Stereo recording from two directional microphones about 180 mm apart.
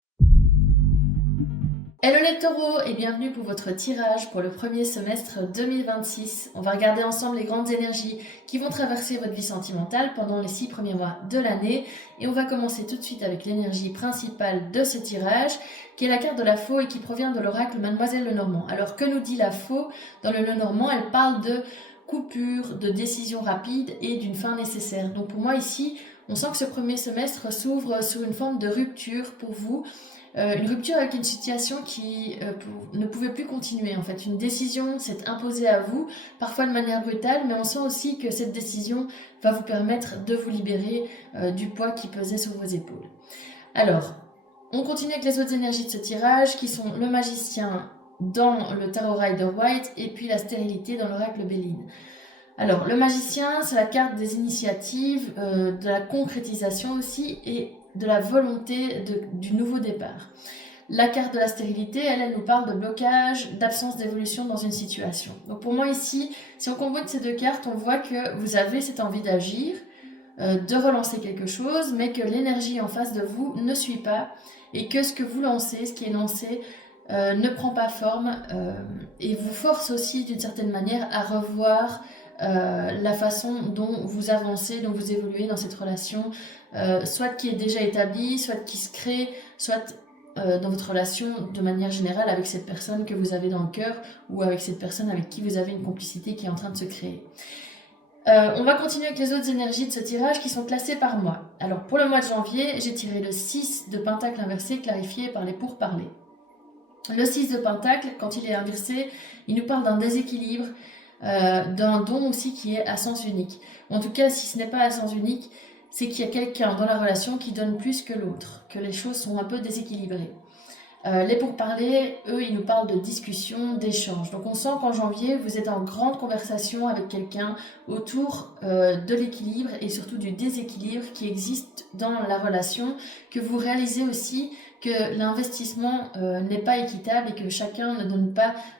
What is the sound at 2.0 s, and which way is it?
A woman's voice, 50° left (ahead or behind).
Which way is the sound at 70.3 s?
45° left (ahead or behind).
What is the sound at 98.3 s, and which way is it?
Speech, 45° left (ahead or behind).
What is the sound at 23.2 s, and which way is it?
Speech, 50° left (ahead or behind).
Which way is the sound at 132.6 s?
45° left (ahead or behind).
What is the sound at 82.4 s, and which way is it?
Speech, 45° left (ahead or behind).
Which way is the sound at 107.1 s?
45° left (ahead or behind).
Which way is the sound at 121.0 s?
45° left (ahead or behind).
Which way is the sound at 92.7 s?
45° left (ahead or behind).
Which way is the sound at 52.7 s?
45° left (ahead or behind).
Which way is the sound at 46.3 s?
50° left (ahead or behind).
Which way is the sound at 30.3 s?
45° left (ahead or behind).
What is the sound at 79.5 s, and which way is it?
Speech, 45° left (ahead or behind).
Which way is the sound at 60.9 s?
50° left (ahead or behind).